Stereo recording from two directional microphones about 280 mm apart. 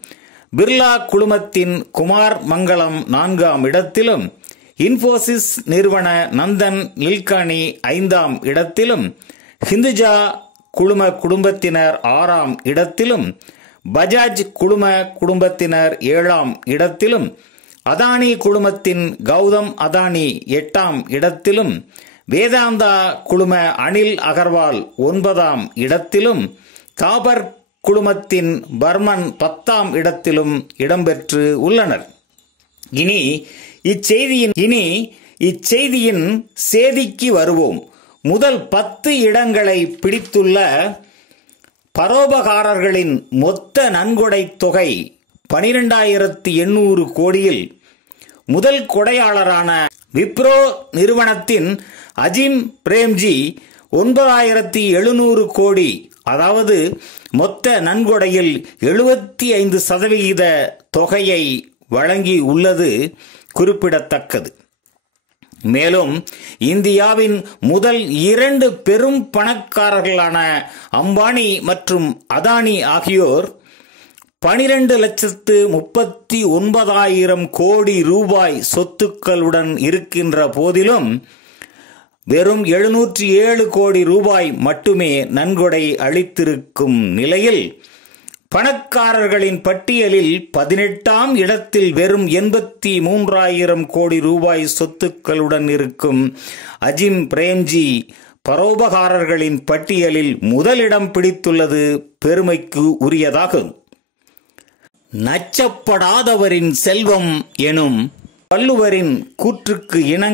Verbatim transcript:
பிர்லா குழுமத்தின் குமார் மங்களம் நான்காம் இடத்திலும், இன்போசிஸ் நிறுவன நந்தன் நில்கானி ஐந்தாம் இடத்திலும், ஹிந்துஜா குழும குடும்பத்தினர் ஆறாம் இடத்திலும், பஜாஜ் குழும குடும்பத்தினர் ஏழாம் இடத்திலும், அதானி குழுமத்தின் கௌதம் அதானி எட்டாம் இடத்திலும், வேதாந்தா குழும அனில் அகர்வால் ஒன்பதாம் இடத்திலும், காபர் குழுமத்தின் பர்மன் பத்தாம் இடத்திலும் இடம்பெற்று உள்ளனர். இனி இச்செய்தியின் இனி இச்செய்தியின் சேதிக்கு வருவோம். முதல் பத்து இடங்களை பிடித்துள்ள பரோபகாரர்களின் மொத்த நன்கொடை தொகை பனிரெண்டாயிரத்தி எண்ணூறு கோடியில் முதல் கொடையாளரான விப்ரோ நிறுவனத்தின் அஜிம் பிரேம்ஜி ஒன்பதாயிரத்தி எழுநூறு கோடி, அதாவது மொத்த நன்கொடையில் எழுபத்தி ஐந்து சதவிகித தொகையை வழங்கி உள்ளது குறிப்பிடத்தக்கது. மேலும் இந்தியாவின் முதல் இரண்டு பெரும் பணக்காரர்களான அம்பானி மற்றும் அதானி ஆகியோர் பனிரெண்டு லட்சத்து முப்பத்தி ஒன்பதாயிரம் கோடி ரூபாய் சொத்துக்களுடன் இருக்கின்ற போதிலும் வெறும் எழுநூற்றி ஏழு கோடி ரூபாய் மட்டுமே நன்கொடை அளித்திருக்கும் நிலையில் பணக்காரர்களின் பட்டியலில் பதினெட்டாம் இடத்தில் வெறும் எண்பத்தி மூன்றாயிரம் கோடி ரூபாய் சொத்துக்களுடன் இருக்கும் அஜிம் பிரேம்ஜி பரோபகாரர்களின் பட்டியலில் முதலிடம் பிடித்துள்ளது பெருமைக்கு உரியதாகும். நச்சப்படாதவரின் செல்வம் எனும் வள்ளுவரின் கூற்றுக்கு இணங்க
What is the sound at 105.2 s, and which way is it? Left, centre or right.
Speech, left.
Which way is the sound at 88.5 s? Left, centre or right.
Left.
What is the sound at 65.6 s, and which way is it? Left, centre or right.
A man's voice, left.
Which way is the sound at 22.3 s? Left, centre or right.
Left.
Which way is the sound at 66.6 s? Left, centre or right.
Left.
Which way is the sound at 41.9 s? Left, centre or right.
Left.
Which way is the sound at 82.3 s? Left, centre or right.
Left.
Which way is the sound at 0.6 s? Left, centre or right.
Left.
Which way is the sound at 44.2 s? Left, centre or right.
Left.